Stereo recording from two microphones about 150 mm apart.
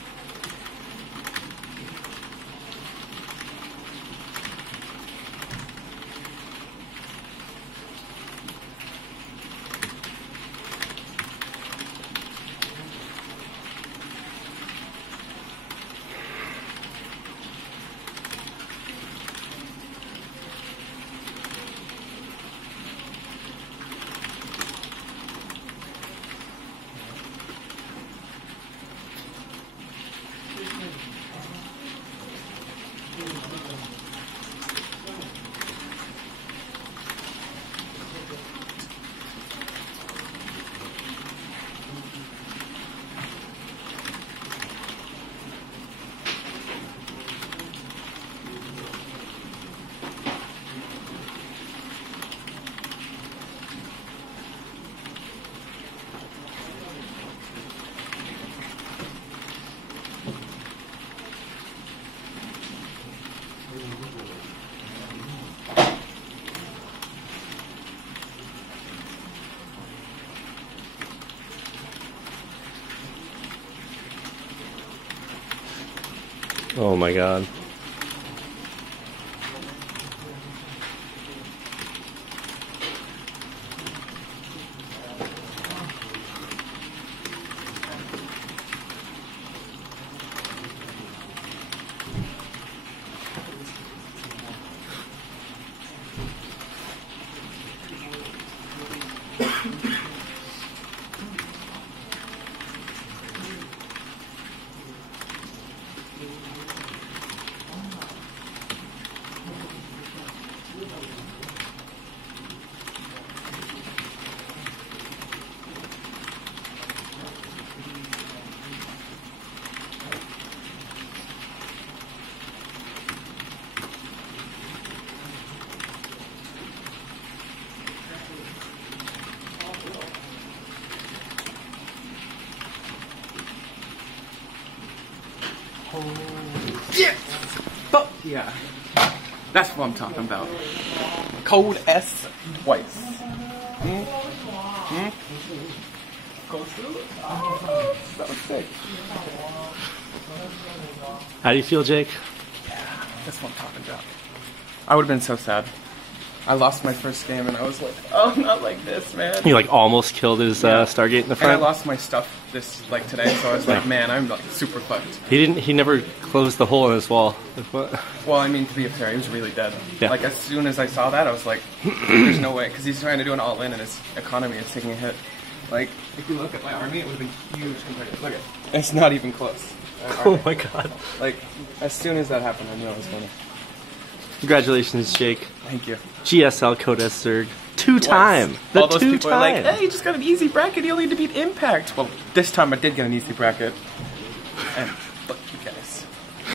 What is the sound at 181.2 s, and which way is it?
Speech, 15° left (ahead or behind).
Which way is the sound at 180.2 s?
Centre (ahead or behind).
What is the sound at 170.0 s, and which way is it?
Speech, 10° right (ahead or behind).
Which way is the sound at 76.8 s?
10° right (ahead or behind).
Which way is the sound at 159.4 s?
10° right (ahead or behind).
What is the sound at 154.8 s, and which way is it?
Speech, 15° left (ahead or behind).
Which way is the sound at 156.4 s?
35° left (ahead or behind).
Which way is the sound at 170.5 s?
Centre (ahead or behind).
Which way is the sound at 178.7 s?
50° left (ahead or behind).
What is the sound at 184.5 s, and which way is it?
Speech, 5° right (ahead or behind).